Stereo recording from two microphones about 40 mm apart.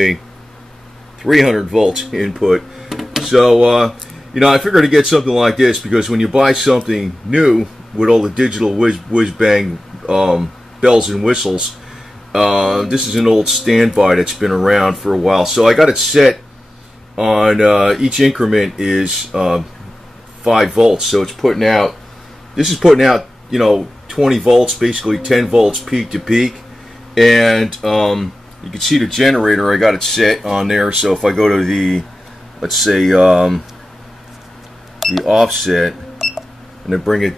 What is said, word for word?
a three hundred volt input. So uh, you know, I figured to get something like this, because when you buy something new with all the digital whiz, whiz bang um, bells and whistles, uh, this is an old standby that's been around for a while. So I got it set on uh, each increment is uh, five volts, so it's putting out, this is putting out, you know, twenty volts, basically ten volts peak to peak. And um, you can see the generator, I got it set on there. So if I go to the, let's say um, the offset, and then bring it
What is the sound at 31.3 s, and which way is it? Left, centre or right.
Speech, centre.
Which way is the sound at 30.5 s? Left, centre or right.
Centre.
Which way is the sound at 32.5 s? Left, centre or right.
Centre.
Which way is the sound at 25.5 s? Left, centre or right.
Centre.